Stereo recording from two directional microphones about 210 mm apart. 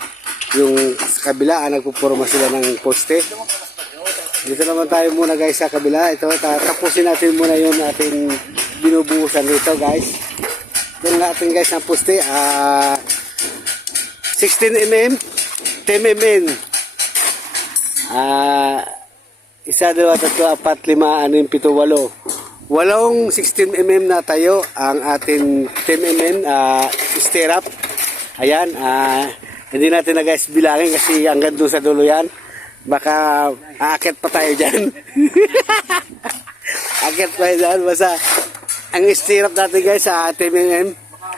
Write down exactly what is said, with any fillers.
Yung sa kabila, ah, nagpupurma sila ng poste. Dito naman tayo muna guys sa kabila. Ito, tapusin natin muna yung ating binubuhusan dito guys. Doon natin guys ang poste. Uh, sixteen millimeter, ten millimeter. Uh, isa, dalawa, tatlo, apat, lima, anim, pito, walo. Walong sixteen millimeter na tayo ang ating ten millimeter uh, stirrup. Ayan, uh, hindi natin na guys bilangin kasi hanggang doon sa dulo yan. Baka aakit pa tayo dyan. Aakit pa tayo dyan. Basta ang stirrup natin guys sa ten millimeter.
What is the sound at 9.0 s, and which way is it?
Speech, 5° right (ahead or behind).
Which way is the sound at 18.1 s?
5° right (ahead or behind).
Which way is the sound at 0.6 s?
5° left (ahead or behind).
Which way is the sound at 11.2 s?
5° right (ahead or behind).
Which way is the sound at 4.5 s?
5° right (ahead or behind).